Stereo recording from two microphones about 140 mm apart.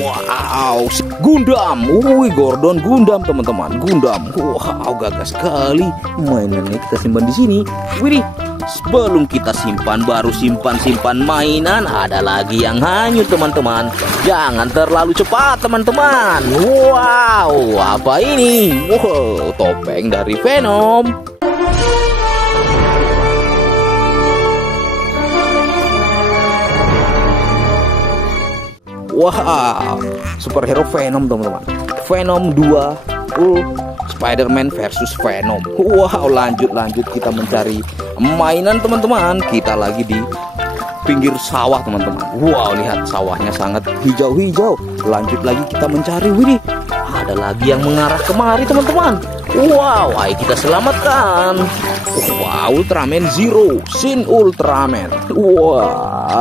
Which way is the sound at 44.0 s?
30° right (ahead or behind).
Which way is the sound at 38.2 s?
Centre (ahead or behind).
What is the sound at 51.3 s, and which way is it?
Speech, 10° right (ahead or behind).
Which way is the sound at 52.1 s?
Centre (ahead or behind).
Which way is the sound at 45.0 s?
5° right (ahead or behind).